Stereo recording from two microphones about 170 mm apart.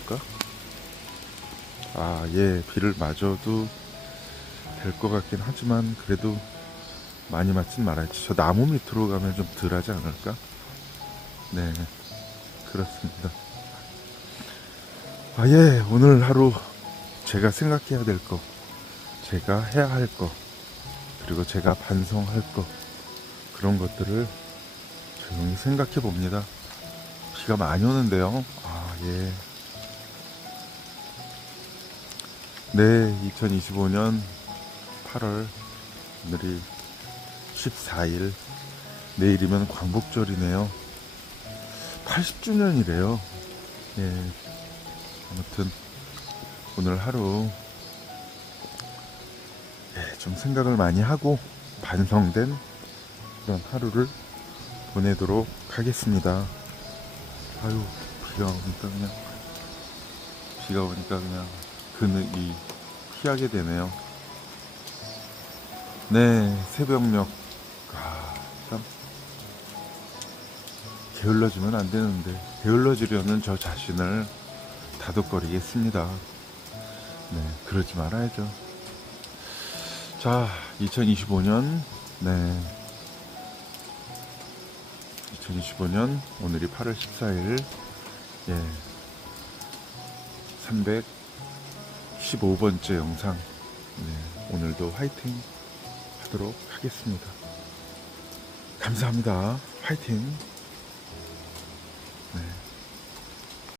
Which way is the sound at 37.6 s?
20° left (ahead or behind).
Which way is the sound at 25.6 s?
15° right (ahead or behind).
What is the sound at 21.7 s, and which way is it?
Speech, 20° left (ahead or behind).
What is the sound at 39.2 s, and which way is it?
Speech, 20° left (ahead or behind).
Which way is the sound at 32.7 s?
15° left (ahead or behind).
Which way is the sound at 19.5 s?
10° right (ahead or behind).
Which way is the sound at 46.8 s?
5° left (ahead or behind).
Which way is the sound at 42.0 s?
20° left (ahead or behind).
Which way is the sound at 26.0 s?
Centre (ahead or behind).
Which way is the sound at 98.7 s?
Centre (ahead or behind).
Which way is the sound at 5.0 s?
10° left (ahead or behind).